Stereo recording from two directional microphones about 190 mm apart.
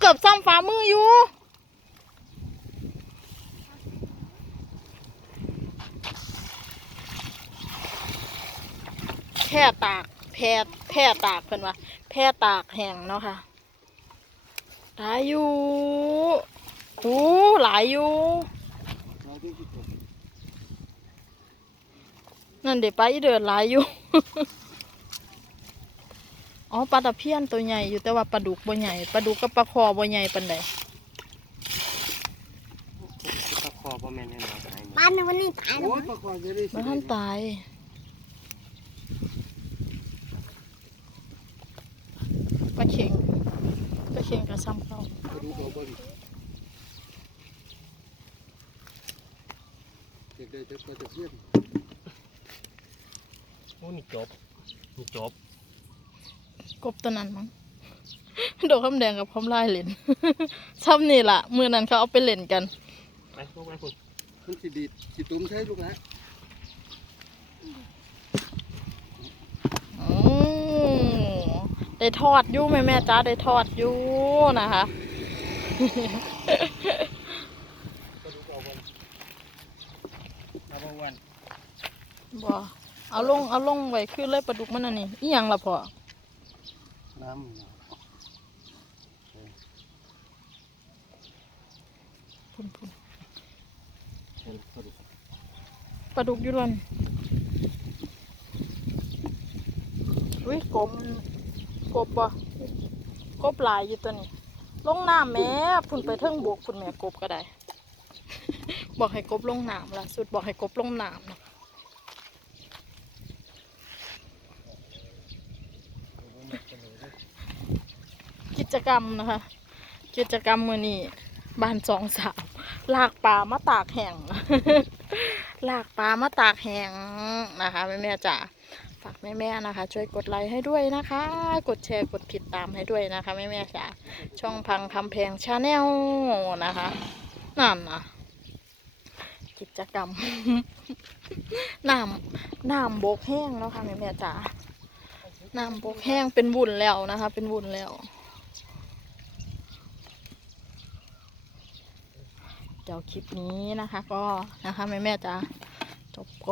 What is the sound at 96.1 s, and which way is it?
Speech, 5° right (ahead or behind).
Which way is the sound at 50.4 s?
60° right (ahead or behind).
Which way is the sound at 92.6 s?
35° left (ahead or behind).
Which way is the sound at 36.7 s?
10° left (ahead or behind).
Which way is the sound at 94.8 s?
60° right (ahead or behind).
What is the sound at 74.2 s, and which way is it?
Speech, 5° right (ahead or behind).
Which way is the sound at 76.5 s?
Centre (ahead or behind).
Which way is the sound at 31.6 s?
30° right (ahead or behind).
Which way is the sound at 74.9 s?
60° right (ahead or behind).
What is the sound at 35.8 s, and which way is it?
Speech, 35° right (ahead or behind).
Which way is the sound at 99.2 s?
5° left (ahead or behind).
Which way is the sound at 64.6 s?
60° right (ahead or behind).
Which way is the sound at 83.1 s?
5° right (ahead or behind).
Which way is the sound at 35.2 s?
45° left (ahead or behind).